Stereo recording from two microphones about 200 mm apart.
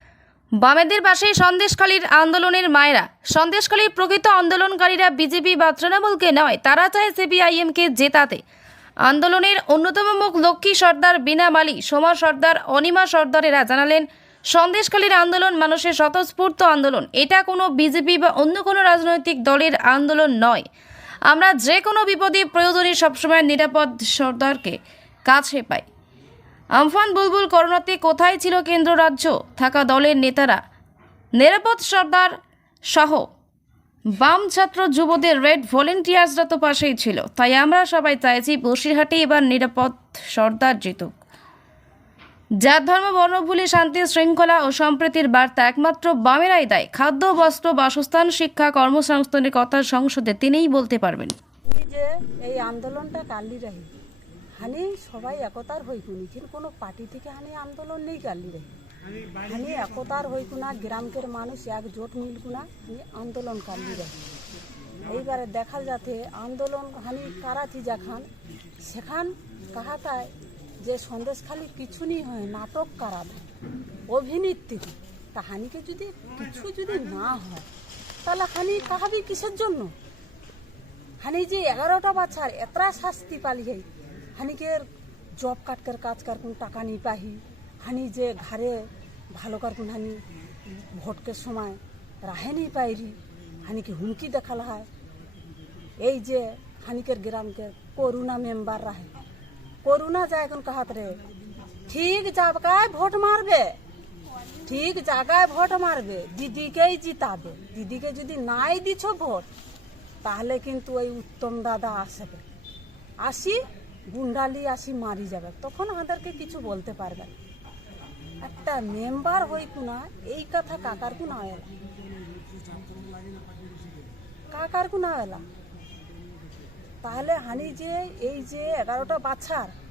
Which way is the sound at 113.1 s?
15° right (ahead or behind).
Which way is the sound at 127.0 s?
15° right (ahead or behind).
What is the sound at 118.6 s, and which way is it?
A woman's voice, 15° right (ahead or behind).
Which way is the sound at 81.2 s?
20° right (ahead or behind).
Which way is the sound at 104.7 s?
20° right (ahead or behind).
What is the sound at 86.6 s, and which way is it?
A woman's voice, 20° right (ahead or behind).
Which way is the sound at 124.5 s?
20° right (ahead or behind).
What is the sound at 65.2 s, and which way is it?
A woman's voice, 15° right (ahead or behind).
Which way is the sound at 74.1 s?
25° right (ahead or behind).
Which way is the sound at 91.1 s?
15° right (ahead or behind).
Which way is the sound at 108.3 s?
20° right (ahead or behind).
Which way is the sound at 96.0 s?
15° right (ahead or behind).